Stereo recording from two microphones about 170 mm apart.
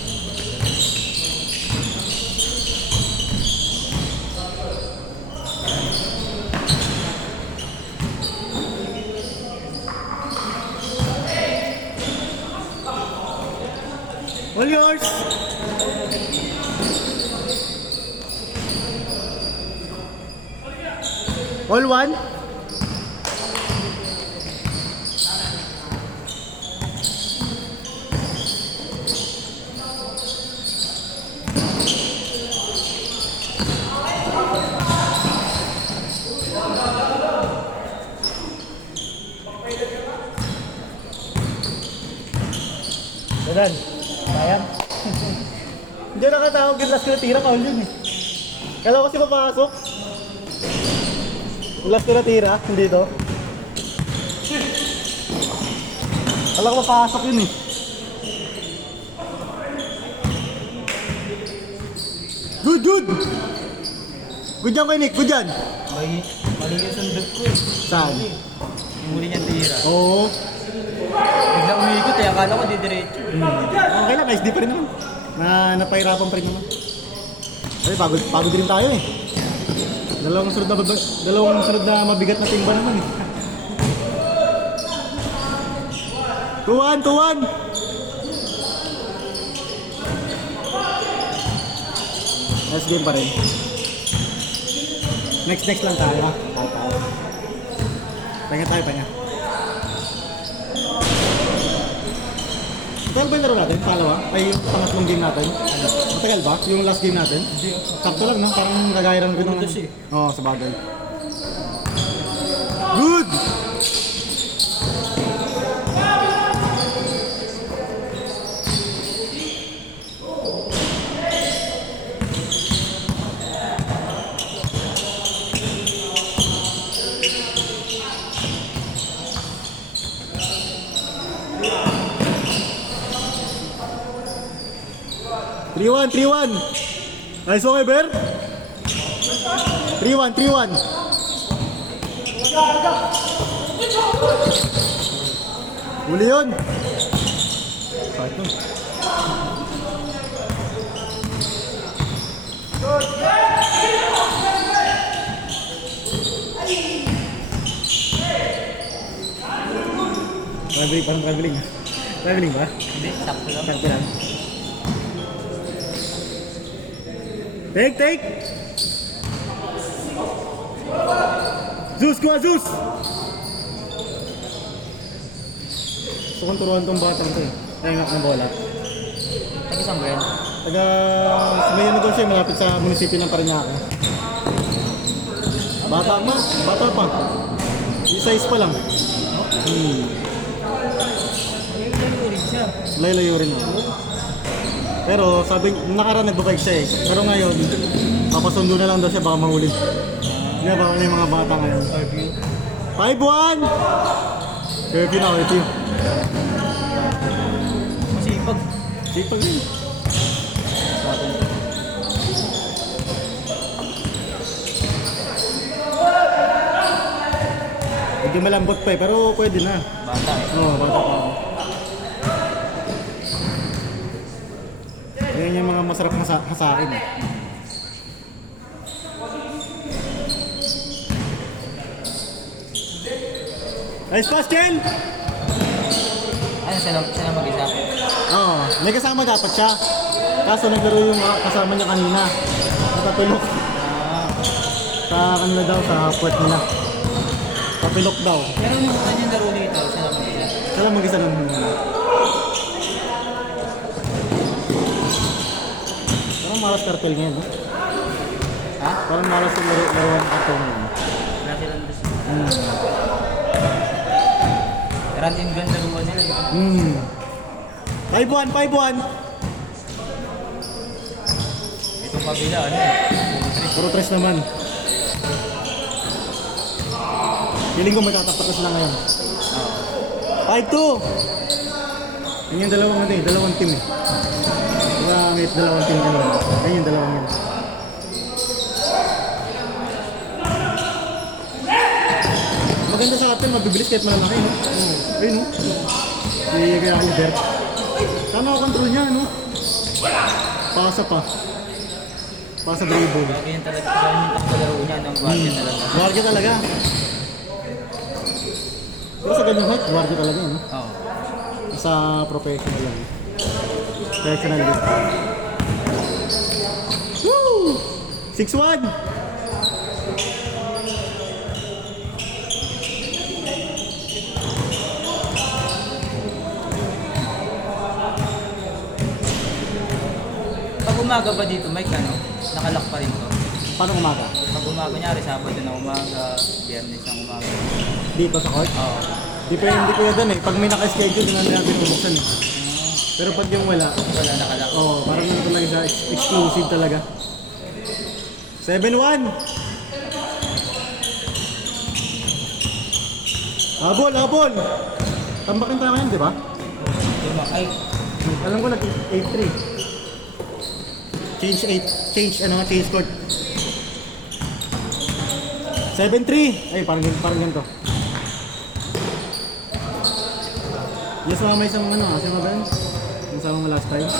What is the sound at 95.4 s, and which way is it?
Speech, 60° left (ahead or behind).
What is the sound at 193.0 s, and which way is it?
Speech, 40° right (ahead or behind).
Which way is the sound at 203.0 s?
35° right (ahead or behind).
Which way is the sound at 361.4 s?
40° left (ahead or behind).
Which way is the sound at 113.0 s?
30° right (ahead or behind).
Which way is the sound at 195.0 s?
40° right (ahead or behind).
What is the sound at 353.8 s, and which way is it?
Speech, 45° right (ahead or behind).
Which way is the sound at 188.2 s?
40° right (ahead or behind).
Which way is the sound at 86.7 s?
35° right (ahead or behind).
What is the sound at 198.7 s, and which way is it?
Speech, 35° right (ahead or behind).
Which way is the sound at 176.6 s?
55° left (ahead or behind).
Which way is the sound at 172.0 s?
65° left (ahead or behind).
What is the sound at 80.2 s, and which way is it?
A man's voice, 35° right (ahead or behind).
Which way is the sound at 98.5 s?
55° left (ahead or behind).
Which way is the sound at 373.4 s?
55° right (ahead or behind).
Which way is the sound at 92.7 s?
30° left (ahead or behind).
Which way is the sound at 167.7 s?
60° left (ahead or behind).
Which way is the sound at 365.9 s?
40° left (ahead or behind).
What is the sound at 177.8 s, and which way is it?
Speech, 65° left (ahead or behind).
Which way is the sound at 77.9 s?
30° right (ahead or behind).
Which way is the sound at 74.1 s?
50° left (ahead or behind).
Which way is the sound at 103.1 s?
50° left (ahead or behind).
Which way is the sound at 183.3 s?
40° left (ahead or behind).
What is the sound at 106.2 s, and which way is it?
Speech, 45° right (ahead or behind).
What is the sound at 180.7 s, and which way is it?
Speech, 50° left (ahead or behind).